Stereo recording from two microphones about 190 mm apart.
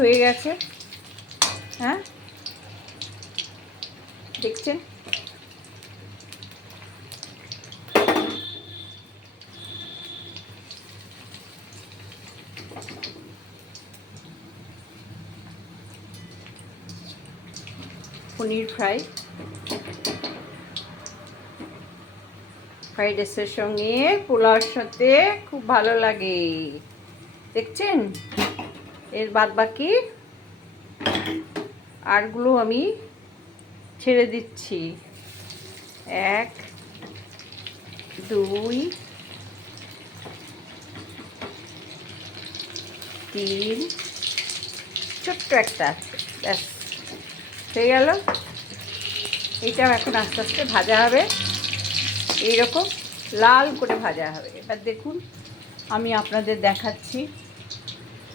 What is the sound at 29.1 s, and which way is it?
Speech, 10° left (ahead or behind).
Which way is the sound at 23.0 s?
15° left (ahead or behind).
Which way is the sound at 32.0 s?
10° left (ahead or behind).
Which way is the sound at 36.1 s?
5° right (ahead or behind).